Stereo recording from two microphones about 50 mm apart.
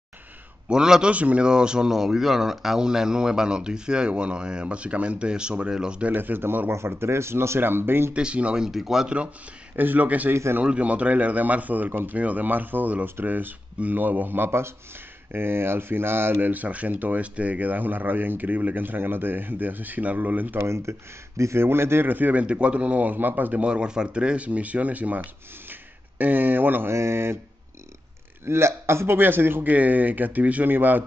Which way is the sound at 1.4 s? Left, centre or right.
Centre.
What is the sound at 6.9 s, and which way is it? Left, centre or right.
Speech, right.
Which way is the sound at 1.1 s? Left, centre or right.
Right.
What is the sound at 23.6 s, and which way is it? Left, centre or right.
Speech, centre.